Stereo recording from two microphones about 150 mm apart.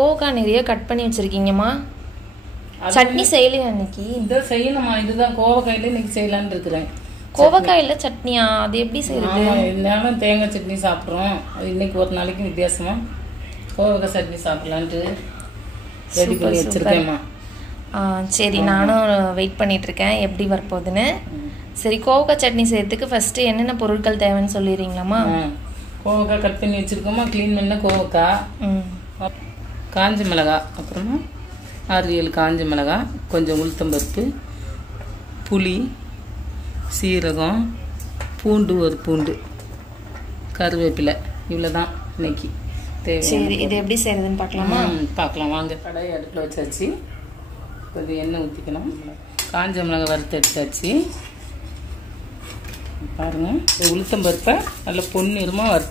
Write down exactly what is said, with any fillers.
கோவக்காய் நிறைய கட் பண்ணி வச்சிருக்கீங்கம்மா. சட்னி செய்யலையா இன்னைக்கு? இதை செய்யணுமா, இதுதான் கோவக்காயில இன்னைக்கு செய்யலான்னு இருக்கிறேன். கோவக்காயில சட்னியா? அது எப்படி செய்யறது? இருந்தாலும் தேங்காய் சட்னி சாப்பிட்றோம், அது இன்னைக்கு ஒரு நாளைக்கு வித்தியாசமா கோவக்காய் சட்னி சாப்பிடலான்ட்டு ரெடி பண்ணி வச்சிருக்கேம்மா. சரி, நானும் வெயிட் பண்ணிட்டு இருக்கேன் எப்படி வரப்போகுதுன்னு. சரி, கோவக்காய் சட்னி செய்யறதுக்கு ஃபர்ஸ்ட் என்னென்ன பொருட்கள் தேவைன்னு சொல்லிடுறீங்களாம்மா? கோவக்காய் கட் பண்ணி வச்சிருக்கோமா, க்ளீன் பண்ண கோவக்காய், காஞ்ச மிளகாய், அப்புறமா ஆறு ஏழு காஞ்ச மிளகாய், கொஞ்சம் உளுத்தம்பருப்பு, புளி, சீரகம், பூண்டு ஒரு பூண்டு, கருவேப்பிலை, இவ்வளோ தான் இன்னைக்கு தேவை. சரி, இது எப்படி செய்யறதுன்னு பார்க்கலாமா? பார்க்கலாம் வாங்க. கடாயை அடுப்பில் வச்சாச்சு, கொஞ்சம் எண்ணெய் ஊற்றிக்கணும். காஞ்ச மிளகாய் வறுத்து எடுத்தாச்சு பாருங்கள். உளுத்தம்பருப்பை நல்லா பொன்னிறமாக வறுத்து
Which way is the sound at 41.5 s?
20° right (ahead or behind).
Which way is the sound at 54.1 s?
45° left (ahead or behind).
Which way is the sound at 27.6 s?
50° right (ahead or behind).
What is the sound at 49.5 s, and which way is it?
Speech, 35° left (ahead or behind).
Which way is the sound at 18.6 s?
5° right (ahead or behind).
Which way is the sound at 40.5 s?
5° right (ahead or behind).